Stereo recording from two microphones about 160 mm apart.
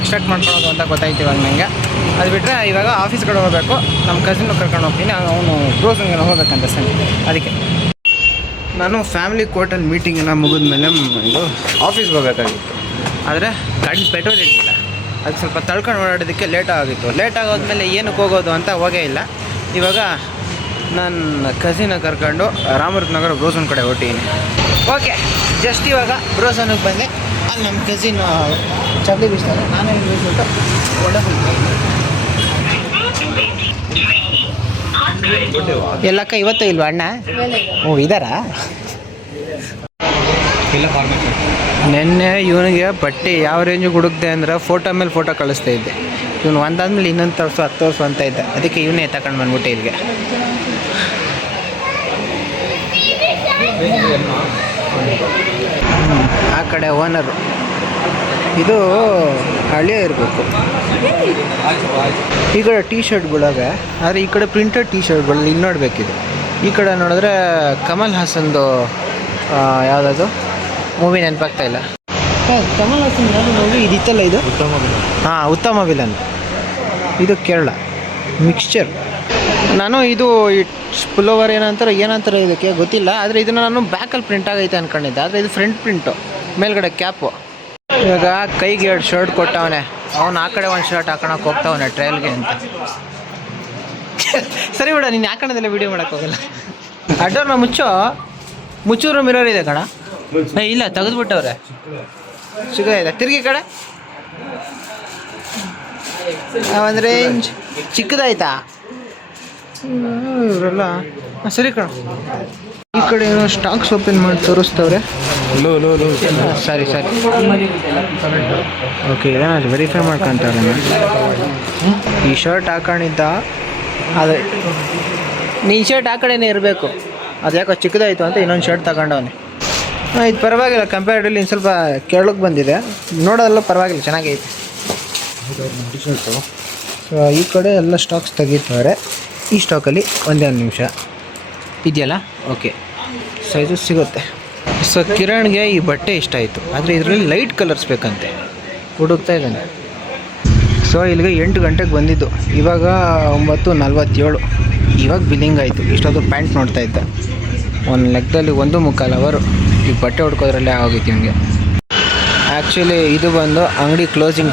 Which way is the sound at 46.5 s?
10° left (ahead or behind).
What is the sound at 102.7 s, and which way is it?
Speech, 10° right (ahead or behind).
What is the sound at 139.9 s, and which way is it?
A man's voice, 20° right (ahead or behind).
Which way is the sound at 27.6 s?
50° right (ahead or behind).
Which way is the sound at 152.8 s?
10° left (ahead or behind).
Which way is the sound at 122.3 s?
5° right (ahead or behind).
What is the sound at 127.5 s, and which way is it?
A man's voice, 15° right (ahead or behind).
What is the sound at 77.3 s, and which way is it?
Speech, 5° right (ahead or behind).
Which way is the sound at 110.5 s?
10° left (ahead or behind).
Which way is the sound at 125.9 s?
25° right (ahead or behind).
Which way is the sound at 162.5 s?
5° right (ahead or behind).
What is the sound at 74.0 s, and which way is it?
Speech, 45° right (ahead or behind).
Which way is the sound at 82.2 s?
50° right (ahead or behind).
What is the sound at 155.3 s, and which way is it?
Speech, centre (ahead or behind).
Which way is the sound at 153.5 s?
30° left (ahead or behind).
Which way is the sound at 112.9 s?
Centre (ahead or behind).